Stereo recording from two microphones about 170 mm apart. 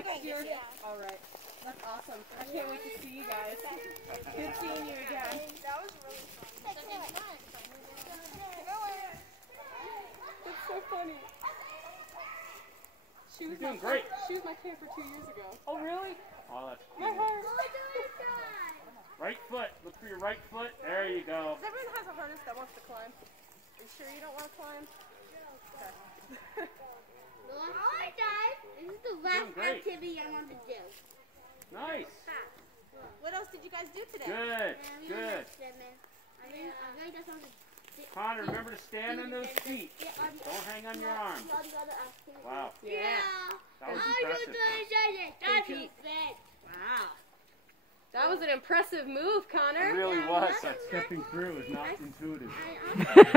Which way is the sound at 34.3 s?
15° left (ahead or behind).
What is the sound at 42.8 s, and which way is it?
A woman's voice, 65° right (ahead or behind).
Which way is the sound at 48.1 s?
70° right (ahead or behind).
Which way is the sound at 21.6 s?
20° right (ahead or behind).